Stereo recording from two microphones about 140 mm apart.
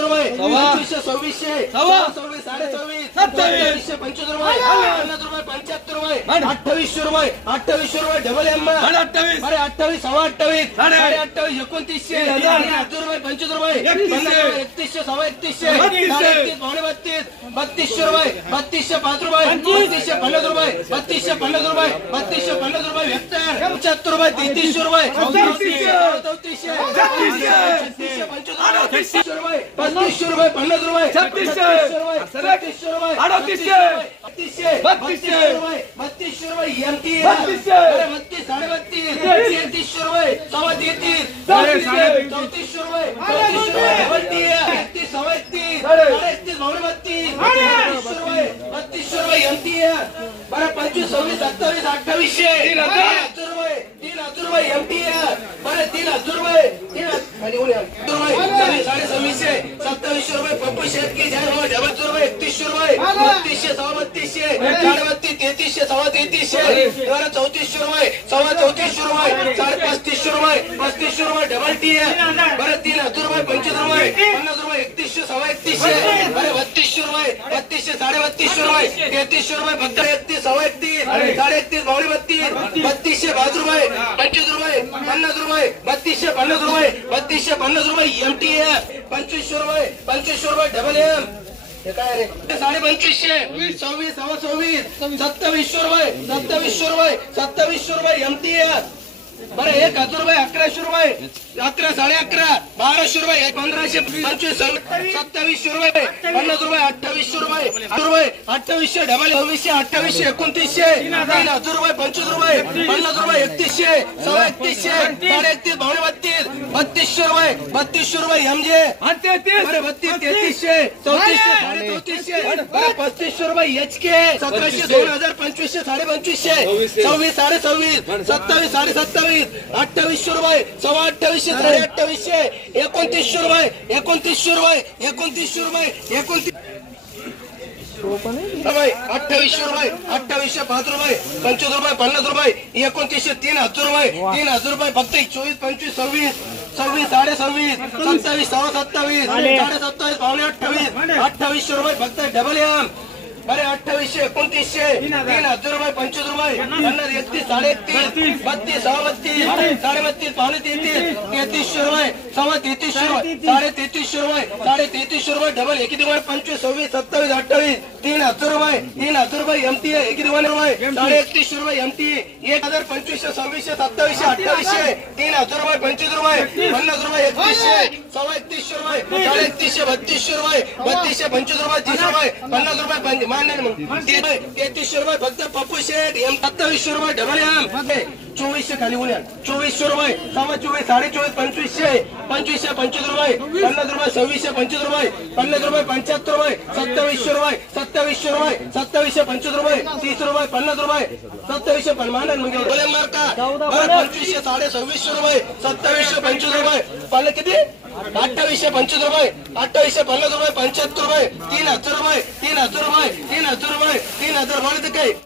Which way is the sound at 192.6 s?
10° left (ahead or behind).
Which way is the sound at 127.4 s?
40° right (ahead or behind).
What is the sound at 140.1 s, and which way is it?
A man's voice, 15° right (ahead or behind).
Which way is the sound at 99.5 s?
35° right (ahead or behind).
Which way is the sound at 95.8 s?
40° right (ahead or behind).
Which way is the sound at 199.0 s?
15° left (ahead or behind).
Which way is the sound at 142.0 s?
25° right (ahead or behind).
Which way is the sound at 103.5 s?
Centre (ahead or behind).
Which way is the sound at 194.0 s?
5° left (ahead or behind).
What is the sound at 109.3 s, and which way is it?
Speech, 25° right (ahead or behind).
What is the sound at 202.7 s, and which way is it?
Speech, 40° right (ahead or behind).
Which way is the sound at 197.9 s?
5° left (ahead or behind).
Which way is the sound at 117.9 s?
50° right (ahead or behind).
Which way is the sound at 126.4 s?
55° right (ahead or behind).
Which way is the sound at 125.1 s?
25° right (ahead or behind).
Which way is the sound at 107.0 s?
25° right (ahead or behind).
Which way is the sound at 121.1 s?
35° right (ahead or behind).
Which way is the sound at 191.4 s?
5° left (ahead or behind).